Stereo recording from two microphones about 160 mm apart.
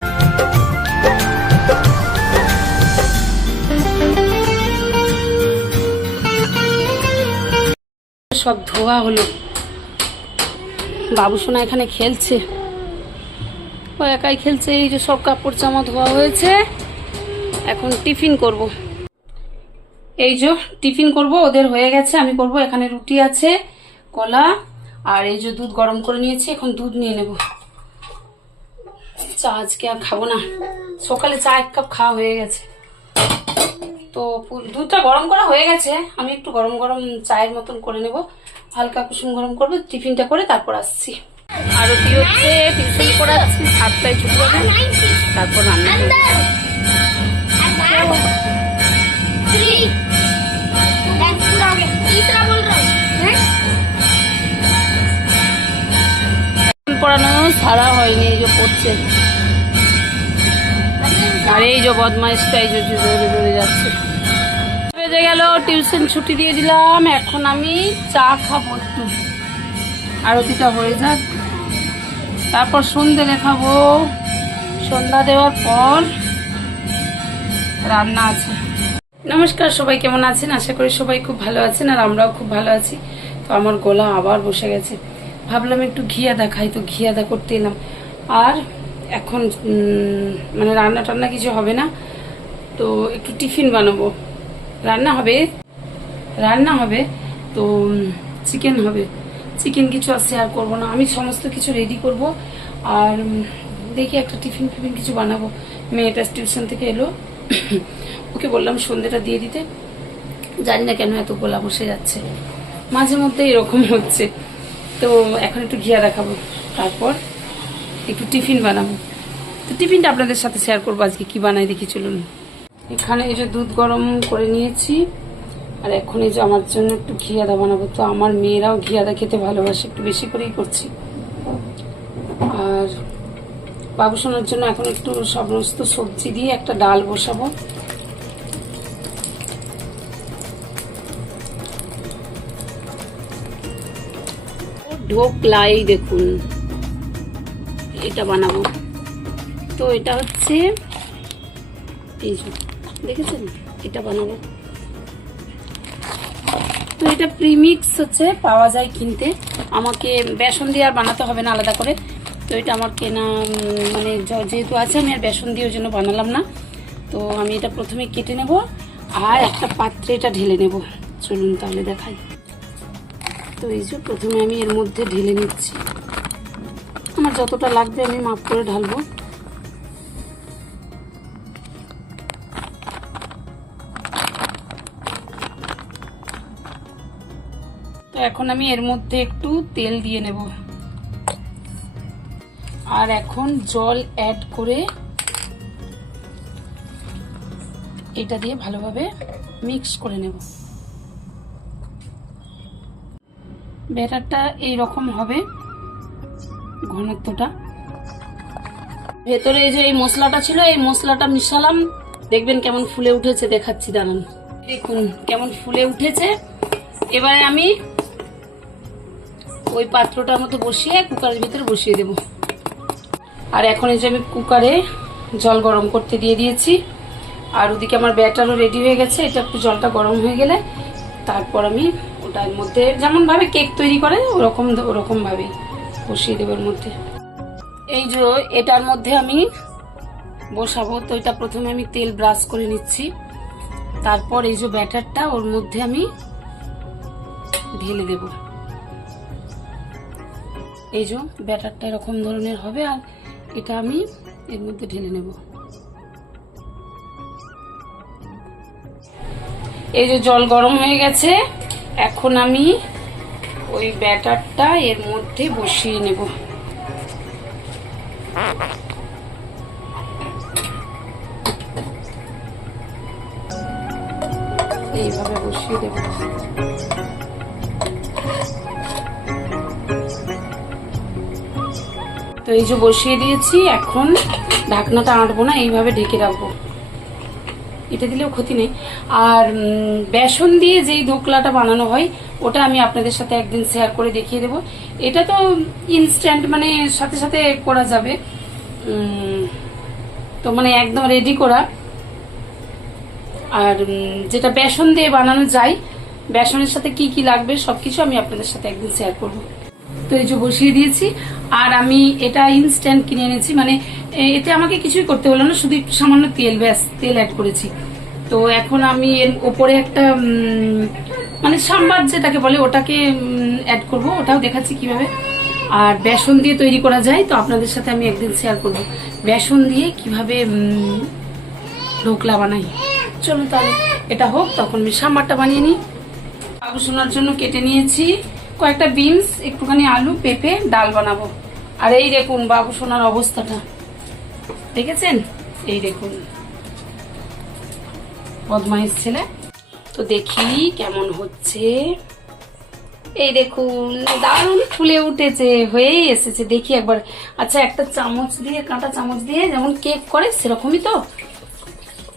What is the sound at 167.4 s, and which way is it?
Speech, centre (ahead or behind).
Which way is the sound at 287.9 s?
Centre (ahead or behind).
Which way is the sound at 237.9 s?
20° right (ahead or behind).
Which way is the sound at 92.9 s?
Centre (ahead or behind).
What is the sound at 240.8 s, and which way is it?
A woman's voice, centre (ahead or behind).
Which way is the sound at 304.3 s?
Centre (ahead or behind).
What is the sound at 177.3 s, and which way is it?
Speech, centre (ahead or behind).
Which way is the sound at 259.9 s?
Centre (ahead or behind).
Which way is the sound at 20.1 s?
Centre (ahead or behind).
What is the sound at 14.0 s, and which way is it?
A woman's voice, 10° right (ahead or behind).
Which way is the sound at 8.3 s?
5° right (ahead or behind).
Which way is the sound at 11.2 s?
15° right (ahead or behind).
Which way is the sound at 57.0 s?
5° left (ahead or behind).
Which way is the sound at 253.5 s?
20° right (ahead or behind).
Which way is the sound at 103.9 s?
10° right (ahead or behind).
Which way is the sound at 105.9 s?
5° right (ahead or behind).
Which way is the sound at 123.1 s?
5° right (ahead or behind).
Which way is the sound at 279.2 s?
Centre (ahead or behind).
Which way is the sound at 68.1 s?
Centre (ahead or behind).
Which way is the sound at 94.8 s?
5° right (ahead or behind).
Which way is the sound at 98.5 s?
10° right (ahead or behind).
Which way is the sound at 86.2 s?
Centre (ahead or behind).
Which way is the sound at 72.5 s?
5° left (ahead or behind).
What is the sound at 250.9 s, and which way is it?
A woman's voice, 20° right (ahead or behind).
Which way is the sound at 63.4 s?
15° left (ahead or behind).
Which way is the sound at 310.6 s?
10° right (ahead or behind).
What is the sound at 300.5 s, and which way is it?
A woman's voice, centre (ahead or behind).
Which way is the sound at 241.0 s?
15° right (ahead or behind).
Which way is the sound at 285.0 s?
Centre (ahead or behind).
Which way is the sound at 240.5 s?
10° right (ahead or behind).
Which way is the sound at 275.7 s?
Centre (ahead or behind).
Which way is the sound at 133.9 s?
5° left (ahead or behind).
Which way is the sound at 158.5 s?
20° right (ahead or behind).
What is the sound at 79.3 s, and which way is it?
Speech, centre (ahead or behind).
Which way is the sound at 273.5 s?
Centre (ahead or behind).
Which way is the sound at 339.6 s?
5° right (ahead or behind).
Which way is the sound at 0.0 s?
Centre (ahead or behind).